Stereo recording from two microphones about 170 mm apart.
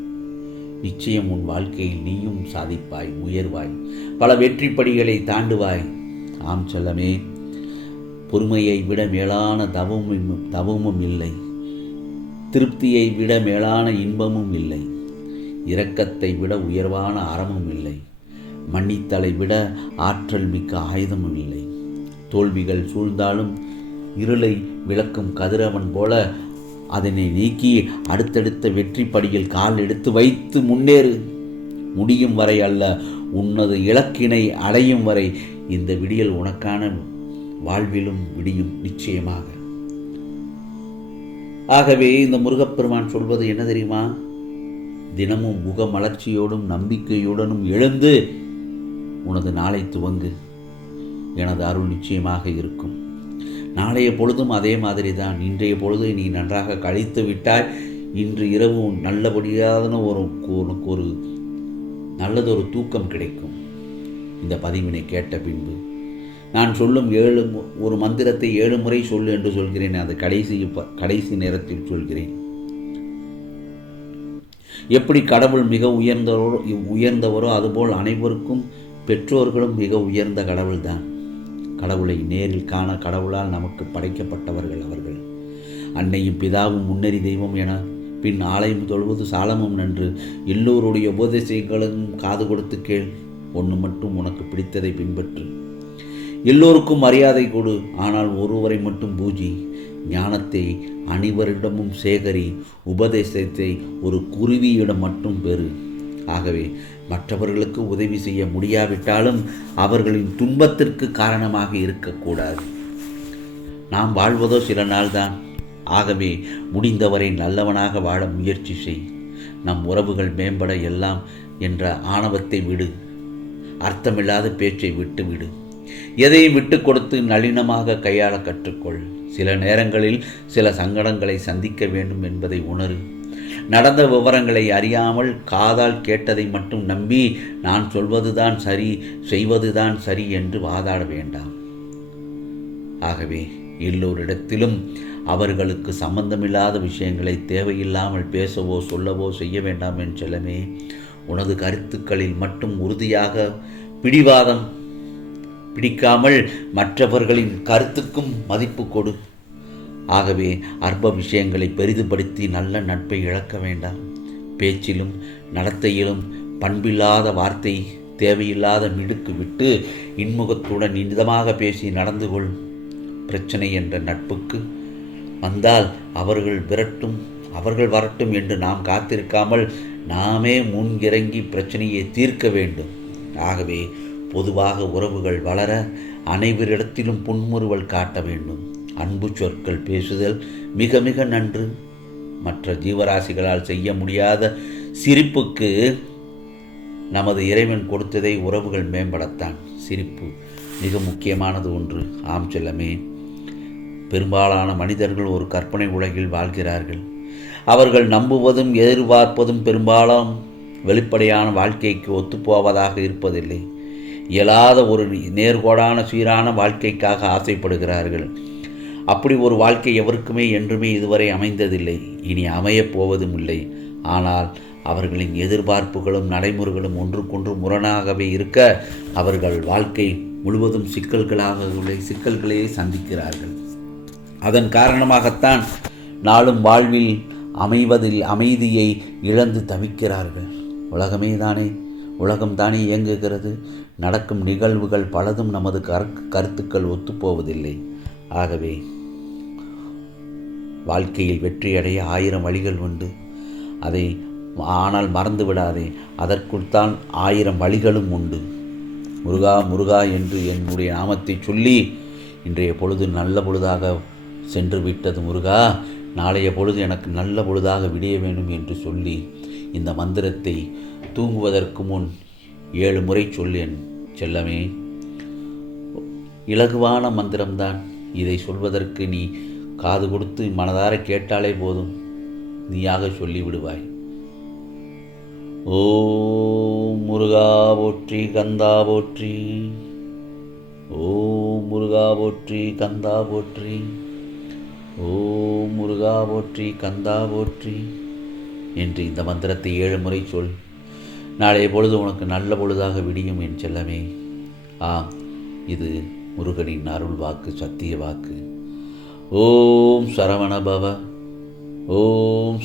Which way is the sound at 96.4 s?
45° left (ahead or behind).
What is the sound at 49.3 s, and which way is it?
Speech, 35° left (ahead or behind).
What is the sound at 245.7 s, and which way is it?
Speech, 25° left (ahead or behind).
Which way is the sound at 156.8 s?
40° left (ahead or behind).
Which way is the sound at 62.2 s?
40° left (ahead or behind).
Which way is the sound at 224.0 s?
40° left (ahead or behind).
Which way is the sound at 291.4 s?
35° left (ahead or behind).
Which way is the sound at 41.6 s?
45° left (ahead or behind).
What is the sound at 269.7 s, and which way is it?
Mantra, 30° left (ahead or behind).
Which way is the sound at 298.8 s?
40° left (ahead or behind).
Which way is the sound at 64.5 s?
35° left (ahead or behind).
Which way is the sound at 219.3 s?
40° left (ahead or behind).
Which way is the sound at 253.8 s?
35° left (ahead or behind).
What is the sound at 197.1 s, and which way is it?
Speech, 40° left (ahead or behind).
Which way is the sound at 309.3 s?
35° left (ahead or behind).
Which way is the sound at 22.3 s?
35° left (ahead or behind).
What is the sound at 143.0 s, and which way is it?
A man's voice, 45° left (ahead or behind).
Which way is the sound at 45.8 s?
35° left (ahead or behind).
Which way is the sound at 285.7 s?
40° left (ahead or behind).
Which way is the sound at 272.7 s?
40° left (ahead or behind).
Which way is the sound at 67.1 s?
40° left (ahead or behind).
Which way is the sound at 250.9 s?
35° left (ahead or behind).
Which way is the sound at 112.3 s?
60° left (ahead or behind).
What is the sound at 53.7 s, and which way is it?
Speech, 35° left (ahead or behind).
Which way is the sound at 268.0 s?
30° left (ahead or behind).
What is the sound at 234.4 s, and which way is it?
Speech, 50° left (ahead or behind).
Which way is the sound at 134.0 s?
40° left (ahead or behind).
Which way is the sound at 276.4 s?
40° left (ahead or behind).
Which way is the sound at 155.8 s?
45° left (ahead or behind).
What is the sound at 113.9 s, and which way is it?
Speech, 45° left (ahead or behind).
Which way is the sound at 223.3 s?
40° left (ahead or behind).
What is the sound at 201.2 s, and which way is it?
Speech, 40° left (ahead or behind).